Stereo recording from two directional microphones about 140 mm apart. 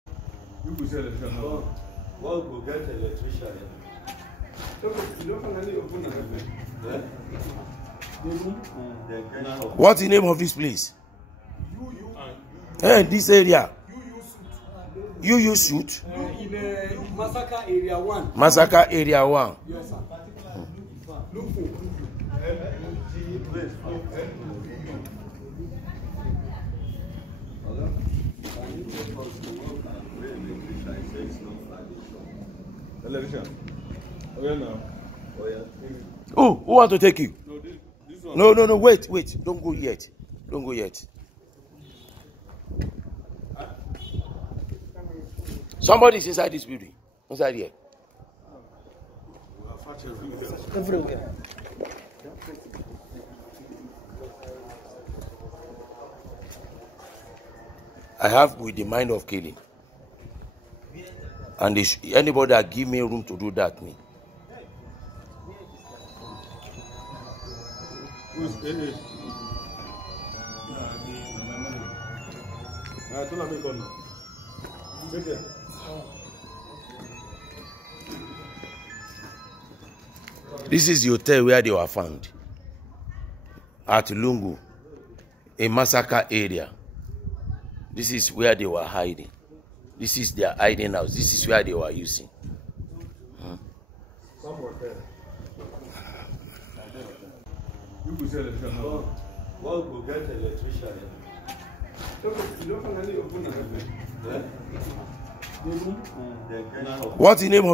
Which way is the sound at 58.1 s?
15° left (ahead or behind).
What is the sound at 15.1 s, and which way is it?
Speech, 20° left (ahead or behind).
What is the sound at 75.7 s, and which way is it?
Music, 15° left (ahead or behind).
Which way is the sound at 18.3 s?
20° left (ahead or behind).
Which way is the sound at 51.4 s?
45° right (ahead or behind).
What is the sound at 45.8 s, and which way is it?
Speech, 10° left (ahead or behind).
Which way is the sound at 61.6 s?
15° left (ahead or behind).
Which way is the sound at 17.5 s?
50° left (ahead or behind).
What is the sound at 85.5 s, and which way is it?
A man's voice, 10° left (ahead or behind).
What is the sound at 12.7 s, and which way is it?
Speech, 20° left (ahead or behind).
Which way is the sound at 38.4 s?
25° left (ahead or behind).